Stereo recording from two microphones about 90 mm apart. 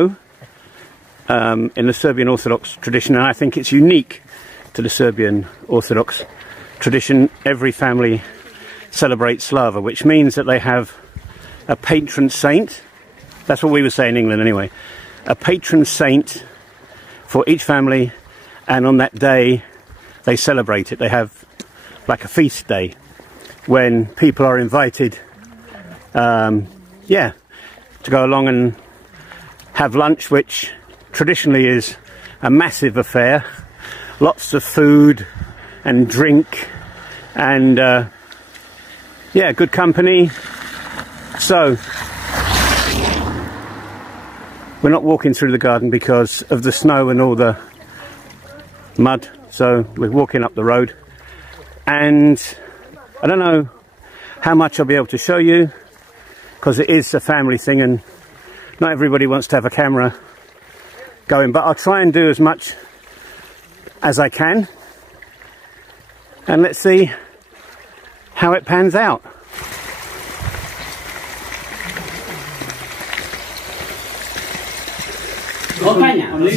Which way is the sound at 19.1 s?
20° left (ahead or behind).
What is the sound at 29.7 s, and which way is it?
Speech, 20° left (ahead or behind).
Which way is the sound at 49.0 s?
15° left (ahead or behind).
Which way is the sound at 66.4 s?
30° left (ahead or behind).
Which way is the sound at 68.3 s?
20° left (ahead or behind).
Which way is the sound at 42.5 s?
90° right.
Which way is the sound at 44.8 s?
25° left (ahead or behind).